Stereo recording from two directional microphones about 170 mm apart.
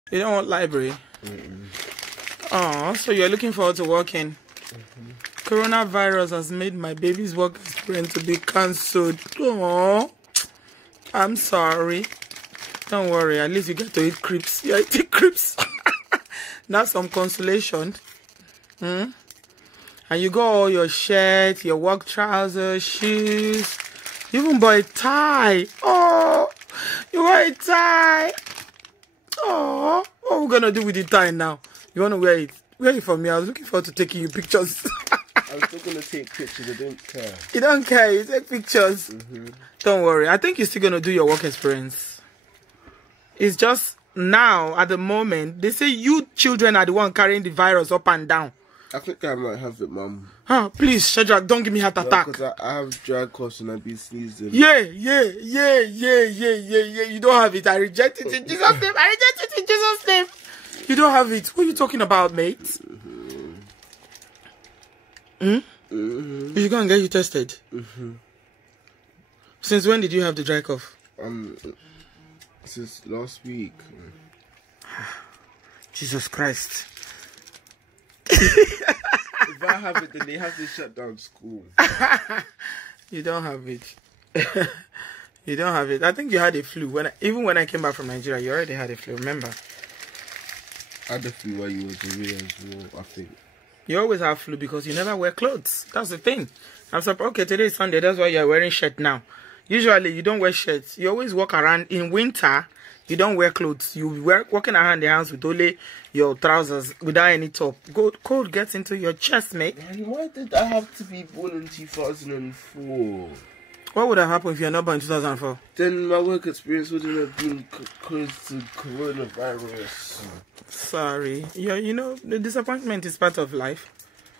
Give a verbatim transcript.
You don't want library? Mm-mm. Oh, so you're looking forward to working? Mm-hmm. Coronavirus has made my baby's work experience to be cancelled. Oh, I'm sorry. Don't worry, at least you get to eat crepes. Yeah, eat crepes. That's some consolation. Hmm? And you got all your shirt, your work trousers, shoes. You even bought a tie. Oh, you got a tie. Oh, what are we gonna do with the tie now? You wanna wear it? Wear it for me. I was looking forward to taking you pictures. I was still gonna take pictures. I don't care. You don't care. You take pictures. Mm-hmm. Don't worry. I think you're still gonna do your work experience. It's just now at the moment they say you children are the one carrying the virus up and down. I think I might have it, Mum. Huh, please, Shadrach, don't give me heart attack. Because I, I have dry coughs and I've been sneezing. Yeah, yeah, yeah, yeah, yeah, yeah, yeah. You don't have it. I reject it in Jesus' name. I reject it in Jesus' name. You don't have it. What are you talking about, mate? Mm-hmm. Hmm? Mm-hmm. You go and get you tested. Mm-hmm. Since when did you have the dry cough? Um, since last week. Jesus Christ. If I have it, then they have to shut down school. You don't have it. You don't have it. I think you had a flu. When I, even when I came back from Nigeria, you already had a flu, remember? I had a flu while you was away as well, I think. You always have flu because you never wear clothes. That's the thing. I'm surprised. Okay, today is Sunday. That's why you're wearing shirt now. Usually, you don't wear shirts. You always walk around in winter. You don't wear clothes. You wear walking around the house with only your trousers without any top. Cold, cold gets into your chest, mate. Man, why did I have to be born in two thousand four? What would have happened if you're not born in two thousand four? Then my work experience wouldn't have been close to coronavirus. Sorry. Yeah, you know, the disappointment is part of life.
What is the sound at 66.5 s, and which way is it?
Speech, 10° right (ahead or behind).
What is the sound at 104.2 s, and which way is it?
Speech, 15° left (ahead or behind).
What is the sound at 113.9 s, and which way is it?
Speech, 15° left (ahead or behind).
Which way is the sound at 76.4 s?
10° left (ahead or behind).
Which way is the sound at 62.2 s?
5° left (ahead or behind).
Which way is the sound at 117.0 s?
15° left (ahead or behind).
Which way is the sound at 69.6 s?
5° right (ahead or behind).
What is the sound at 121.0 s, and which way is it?
Speech, 5° right (ahead or behind).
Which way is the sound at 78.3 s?
20° left (ahead or behind).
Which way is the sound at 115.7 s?
35° left (ahead or behind).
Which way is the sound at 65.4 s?
5° left (ahead or behind).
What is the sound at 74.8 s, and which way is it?
Sniff, 5° left (ahead or behind).